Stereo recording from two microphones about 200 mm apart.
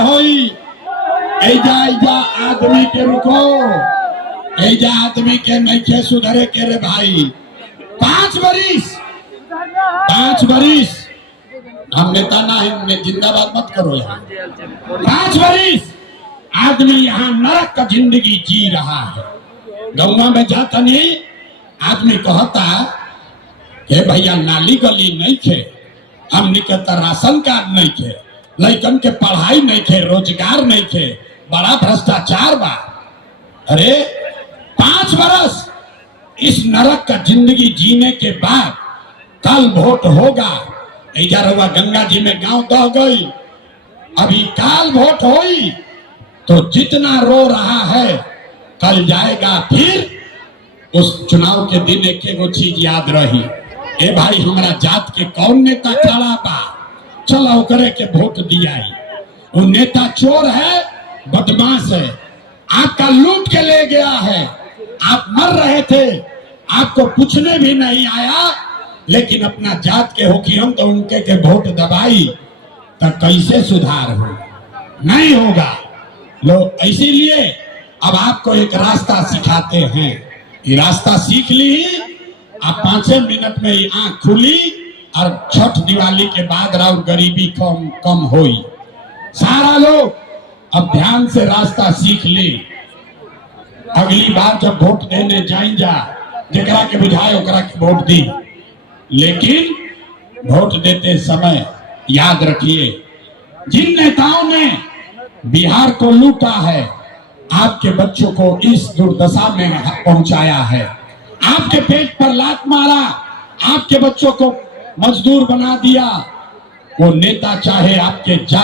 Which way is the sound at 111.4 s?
55° left (ahead or behind).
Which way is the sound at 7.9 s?
60° left (ahead or behind).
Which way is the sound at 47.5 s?
60° left (ahead or behind).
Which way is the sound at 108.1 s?
60° left (ahead or behind).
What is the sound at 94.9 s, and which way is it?
A man's voice, 55° left (ahead or behind).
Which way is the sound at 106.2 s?
60° left (ahead or behind).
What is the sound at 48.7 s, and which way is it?
A man's voice, 60° left (ahead or behind).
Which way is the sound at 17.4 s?
55° left (ahead or behind).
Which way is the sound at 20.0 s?
55° left (ahead or behind).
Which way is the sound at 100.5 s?
55° left (ahead or behind).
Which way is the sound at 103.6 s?
60° left (ahead or behind).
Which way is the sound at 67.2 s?
60° left (ahead or behind).